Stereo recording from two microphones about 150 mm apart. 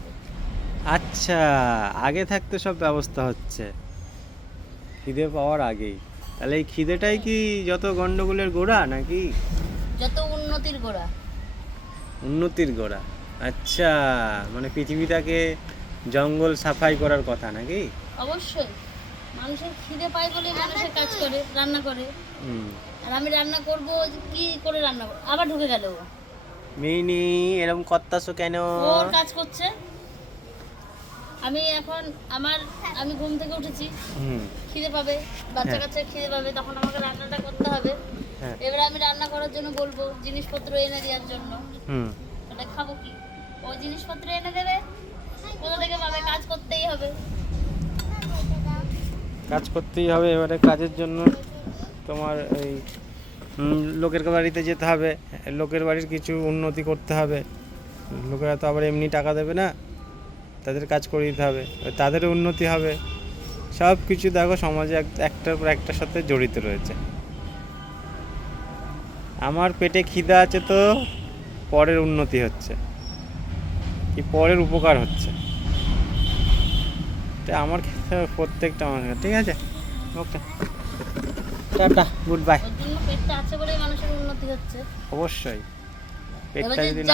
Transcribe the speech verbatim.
আচ্ছা, আগে থাকতে সব ব্যবস্থা হচ্ছে খিদে পাওয়ার আগেই। তাহলে এই খিদেটাই কি যত গন্ডগোলের গোড়া নাকি যত উন্নতির গোড়া? উন্নতির গোড়া, আচ্ছা। মানে পৃথিবীটাকে জঙ্গল সাফাই করার কথা নাকি? অবশ্যই। মানুষের খিদে পায় বলে মানুষের কাজ করে, রান্না করে। আর আমি রান্না করব, কি করে রান্না করব? আবার ঢুকে গেল। মিনি এরকম করতাছো কেন? ওর কাজ করছে। আমি এখন আমার আমি ঘুম থেকে উঠেছি, খিদে পাবে, বাচ্চা কাচ্চা খিদে পাবে, তখন আমাকে রান্নাটা করতে হবে। এবারে আমি রান্না করার জন্য বলবো জিনিসপত্র এনে দেওয়ার জন্য। এটা খাবো কি? ও জিনিসপত্র এনে দেবে, কোথা থেকে পাবে? কাজ করতেই হবে, কাজ করতেই হবে। এবারে কাজের জন্য তোমার এই লোকের বাড়িতে যেতে হবে, লোকের বাড়ির কিছু উন্নতি করতে হবে। লোকেরা তো আবার এমনি টাকা দেবে না, তাদের কাজ করে দিতে হবে, তাদের উন্নতি হবে। সব কিছু দেখো সমাজে একটার পর একটার সাথে জড়িত রয়েছে। আমার পেটে খিদা আছে তো পরের উন্নতি হচ্ছে, কি পরের উপকার হচ্ছে। আমার খেতে হবে প্রত্যেকটা মানুষের, ঠিক আছে? ওকে, টাটা, গুড বাই। পেটটা আছে বলেই মানুষের উন্নতি হচ্ছে। অবশ্যই পেটটা যদি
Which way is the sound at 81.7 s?
40° right (ahead or behind).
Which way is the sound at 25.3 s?
10° left (ahead or behind).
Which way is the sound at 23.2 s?
20° left (ahead or behind).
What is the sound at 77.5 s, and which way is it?
Speech, 5° right (ahead or behind).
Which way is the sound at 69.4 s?
5° right (ahead or behind).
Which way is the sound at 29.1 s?
55° left (ahead or behind).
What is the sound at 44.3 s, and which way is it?
Speech, 10° left (ahead or behind).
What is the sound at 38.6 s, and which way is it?
Speech, 25° left (ahead or behind).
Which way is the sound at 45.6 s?
10° left (ahead or behind).